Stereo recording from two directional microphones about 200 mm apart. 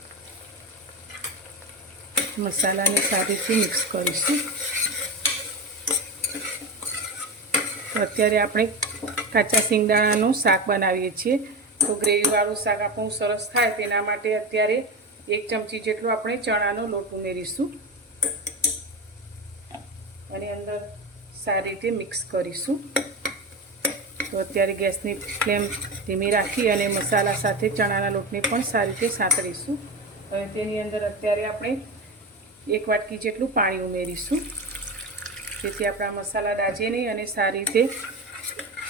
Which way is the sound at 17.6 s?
45° right (ahead or behind).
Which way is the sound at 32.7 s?
50° right (ahead or behind).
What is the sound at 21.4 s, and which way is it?
A woman's voice, 55° right (ahead or behind).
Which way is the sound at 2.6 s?
50° right (ahead or behind).